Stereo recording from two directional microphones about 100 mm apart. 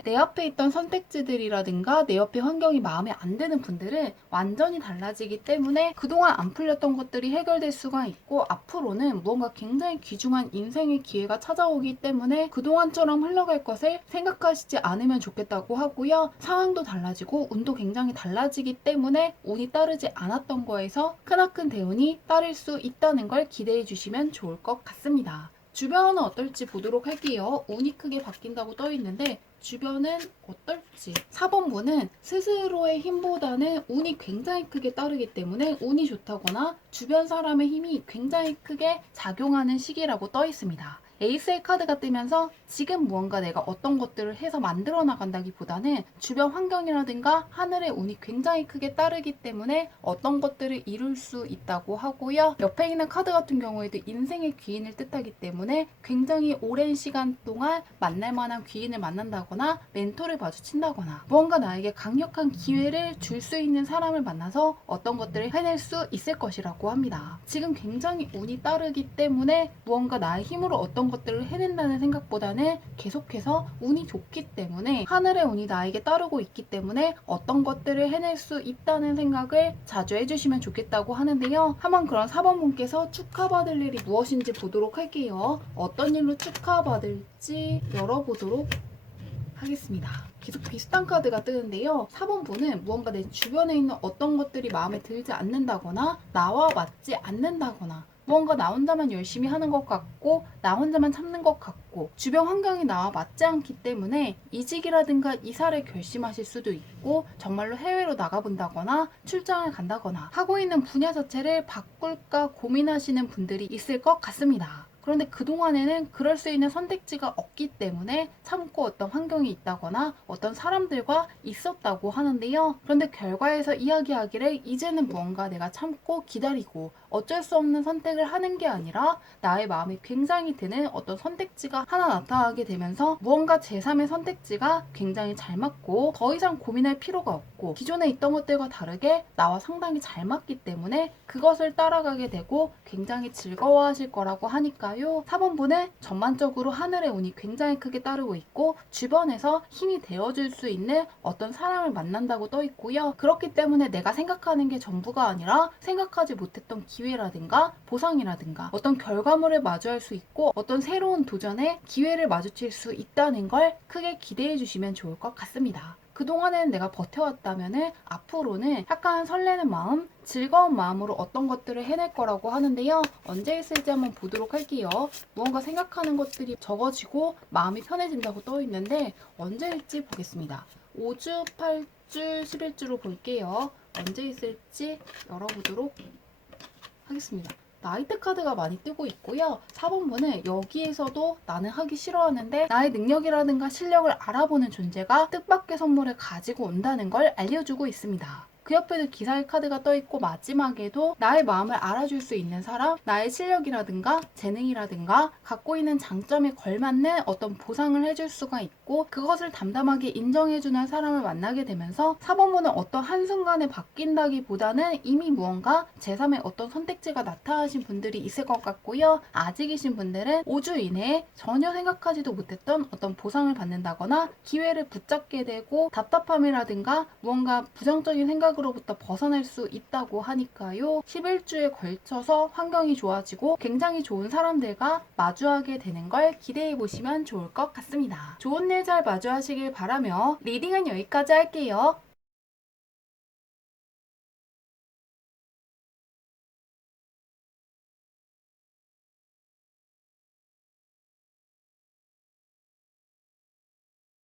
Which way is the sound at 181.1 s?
10° left (ahead or behind).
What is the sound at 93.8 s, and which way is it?
Speech, 15° left (ahead or behind).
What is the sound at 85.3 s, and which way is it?
A woman's voice, 20° left (ahead or behind).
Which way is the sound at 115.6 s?
5° left (ahead or behind).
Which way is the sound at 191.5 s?
10° left (ahead or behind).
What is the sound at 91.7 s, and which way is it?
Speech, 30° left (ahead or behind).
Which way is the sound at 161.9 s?
10° left (ahead or behind).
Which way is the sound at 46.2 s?
10° left (ahead or behind).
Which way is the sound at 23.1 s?
10° left (ahead or behind).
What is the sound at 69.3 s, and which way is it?
A woman's voice, 15° left (ahead or behind).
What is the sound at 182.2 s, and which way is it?
Speech, 65° left (ahead or behind).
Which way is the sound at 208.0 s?
Centre (ahead or behind).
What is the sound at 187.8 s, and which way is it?
Speech, 15° left (ahead or behind).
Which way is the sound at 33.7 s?
25° left (ahead or behind).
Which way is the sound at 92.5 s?
25° left (ahead or behind).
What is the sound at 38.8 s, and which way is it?
A woman's voice, 10° left (ahead or behind).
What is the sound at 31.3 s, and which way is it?
A woman's voice, 15° left (ahead or behind).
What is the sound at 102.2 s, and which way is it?
A woman's voice, centre (ahead or behind).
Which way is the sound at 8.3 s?
15° left (ahead or behind).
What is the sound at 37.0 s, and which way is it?
Speech, 25° left (ahead or behind).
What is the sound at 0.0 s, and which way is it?
Speech, 5° left (ahead or behind).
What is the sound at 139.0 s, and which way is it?
Speech, 15° left (ahead or behind).